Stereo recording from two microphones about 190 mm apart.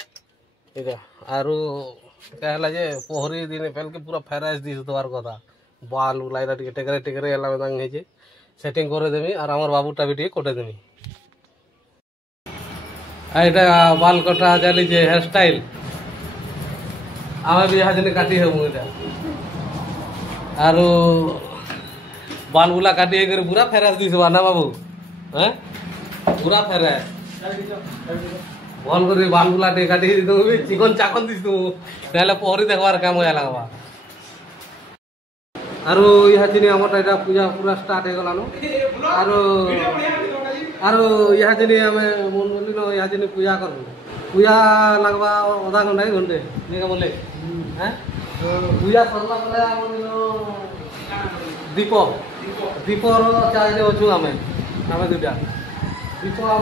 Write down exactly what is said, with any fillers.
आरु कहला जे पोहरी दिन पेल के पूरा फ्राइज दिस दवार कथा बाल लाइना टिके टेकरे टेकरे एला में हे जे सेटिंग करे देमी और हमर बाबूटा भी टिके कोटे देमी आइटा बाल कटा जाली जे हेयर स्टाइल आमे भी हाजने काटी हेमु एटा आरु बाल गुला काटी हे करे पूरा फ्राइज दिस बाना बाबू हैं पूरा फ्राइज भल कर बाल गुला काटी चिकन चाकन दिस पोहरी देखबार काम हो लगवा आरो इहाचिनी हमर एटा पूजा पूरा स्टार्ट हे गलानो आरो आरो इहाचिनी हमें मन बोली न इहाचिनी पूजा करबो पूजा लगवा आधा घंटा एक घंटे नेका बोले हैं पूजा करला पले हमन दीप दीप रो चार्ज अछु हमें हमें दुटा दीप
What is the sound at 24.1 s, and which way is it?
A man's voice, 15° left (ahead or behind).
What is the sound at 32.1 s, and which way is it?
A man's voice, centre (ahead or behind).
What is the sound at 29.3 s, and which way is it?
A man's voice, 5° left (ahead or behind).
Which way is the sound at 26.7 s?
30° left (ahead or behind).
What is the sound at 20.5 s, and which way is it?
A man's voice, 5° left (ahead or behind).